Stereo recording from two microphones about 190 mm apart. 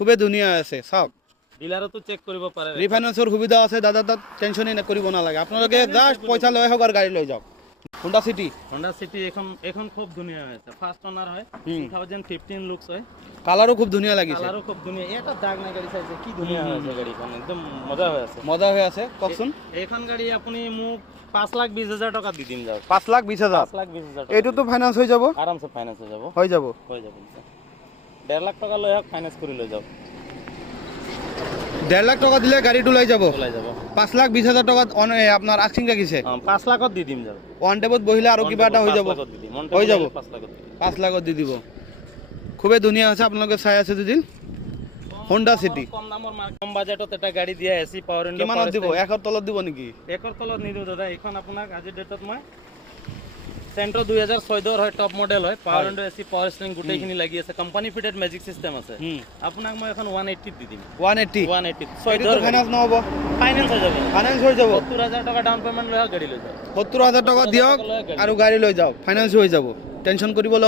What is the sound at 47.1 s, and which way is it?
Speech, 45° left (ahead or behind).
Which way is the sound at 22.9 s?
5° right (ahead or behind).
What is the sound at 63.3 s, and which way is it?
Speech, 50° left (ahead or behind).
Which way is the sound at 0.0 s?
45° left (ahead or behind).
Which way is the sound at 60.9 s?
45° left (ahead or behind).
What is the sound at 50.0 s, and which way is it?
Speech, 55° left (ahead or behind).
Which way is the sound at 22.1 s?
25° right (ahead or behind).